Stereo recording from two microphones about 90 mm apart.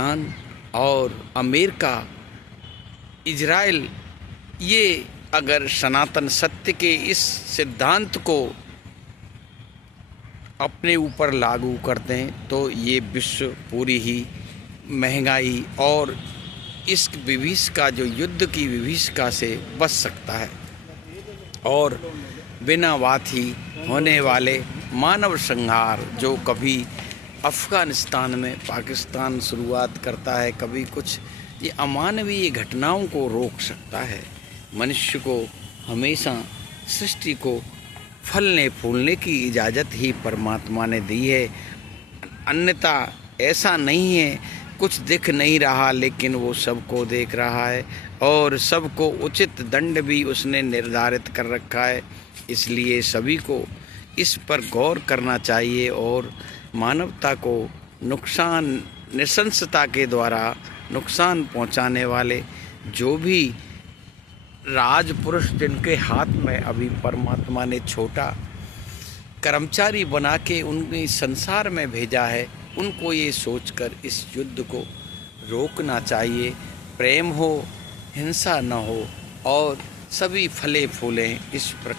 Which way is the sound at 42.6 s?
25° left (ahead or behind).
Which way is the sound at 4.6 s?
25° left (ahead or behind).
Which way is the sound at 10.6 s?
35° left (ahead or behind).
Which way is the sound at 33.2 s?
50° left (ahead or behind).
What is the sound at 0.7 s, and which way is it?
Speech, 40° left (ahead or behind).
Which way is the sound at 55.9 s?
30° left (ahead or behind).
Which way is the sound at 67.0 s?
35° left (ahead or behind).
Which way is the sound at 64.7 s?
25° left (ahead or behind).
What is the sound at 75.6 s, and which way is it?
Speech, 35° left (ahead or behind).